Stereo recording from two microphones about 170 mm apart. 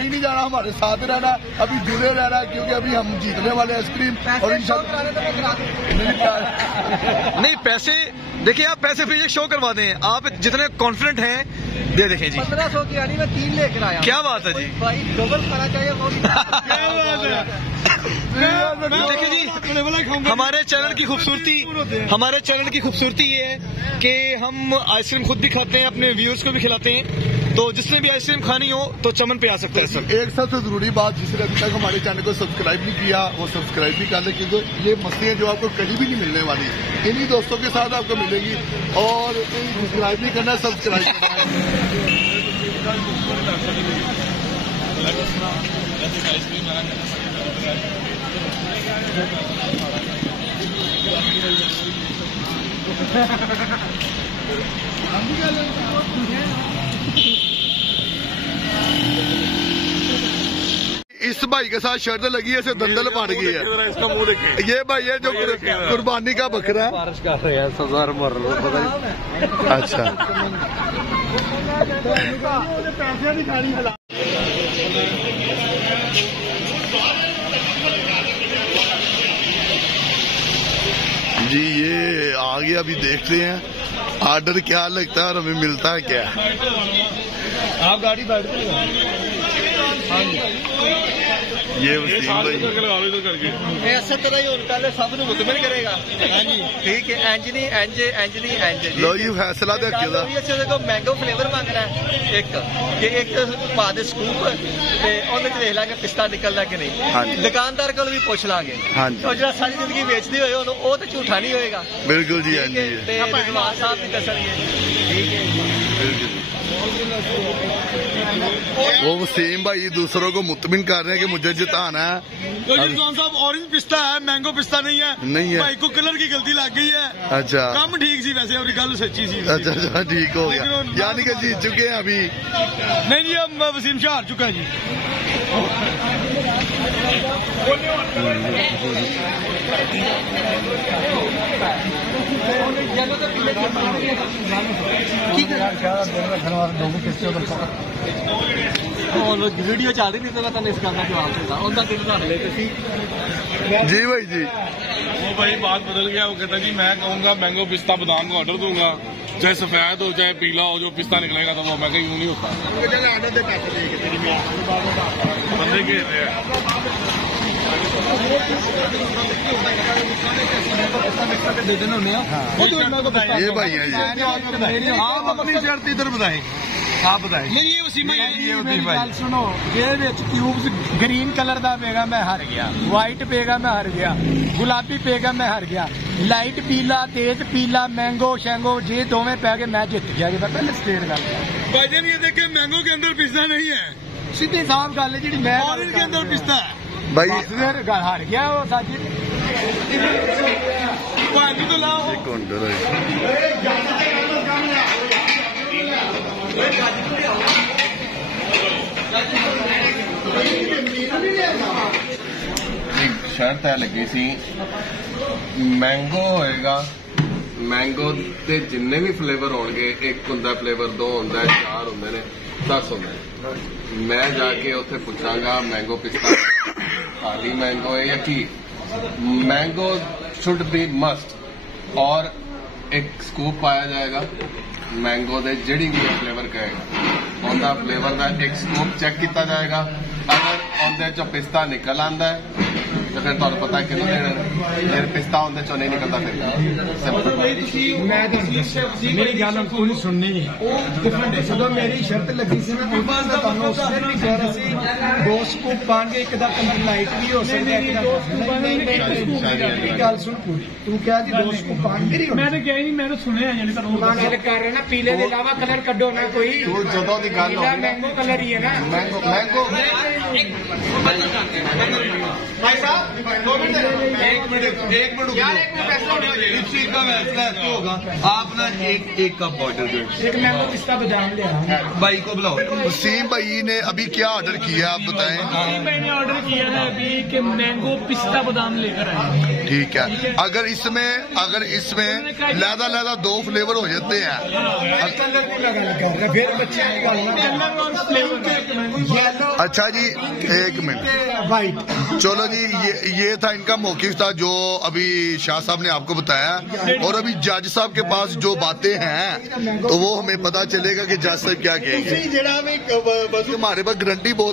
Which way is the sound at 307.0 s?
5° right (ahead or behind).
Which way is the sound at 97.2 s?
5° right (ahead or behind).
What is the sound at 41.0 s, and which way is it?
Speech, 55° right (ahead or behind).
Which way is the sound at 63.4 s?
20° right (ahead or behind).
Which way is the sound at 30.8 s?
25° right (ahead or behind).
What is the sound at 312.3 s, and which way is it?
A man's voice, 45° left (ahead or behind).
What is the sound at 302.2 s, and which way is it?
Speech, 15° right (ahead or behind).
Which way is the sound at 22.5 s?
80° right.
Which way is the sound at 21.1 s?
50° right (ahead or behind).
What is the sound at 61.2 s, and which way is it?
Speech, centre (ahead or behind).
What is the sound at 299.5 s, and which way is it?
Speech, 15° right (ahead or behind).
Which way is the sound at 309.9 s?
10° right (ahead or behind).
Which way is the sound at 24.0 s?
70° right (ahead or behind).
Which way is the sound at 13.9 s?
5° right (ahead or behind).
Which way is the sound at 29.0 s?
60° right (ahead or behind).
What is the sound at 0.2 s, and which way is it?
A man's voice, 25° right (ahead or behind).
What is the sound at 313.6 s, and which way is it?
Speech, 10° right (ahead or behind).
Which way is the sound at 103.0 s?
5° right (ahead or behind).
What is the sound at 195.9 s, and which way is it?
Speech, 20° right (ahead or behind).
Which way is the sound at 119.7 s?
15° right (ahead or behind).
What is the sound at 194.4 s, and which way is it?
Speech, 10° right (ahead or behind).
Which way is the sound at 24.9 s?
55° right (ahead or behind).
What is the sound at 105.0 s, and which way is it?
A man's voice, 10° right (ahead or behind).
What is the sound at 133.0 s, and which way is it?
A man's voice, 10° right (ahead or behind).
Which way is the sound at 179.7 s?
15° right (ahead or behind).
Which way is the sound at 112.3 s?
15° right (ahead or behind).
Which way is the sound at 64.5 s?
5° left (ahead or behind).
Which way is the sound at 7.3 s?
25° right (ahead or behind).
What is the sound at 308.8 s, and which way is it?
A man's voice, centre (ahead or behind).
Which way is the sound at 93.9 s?
65° right (ahead or behind).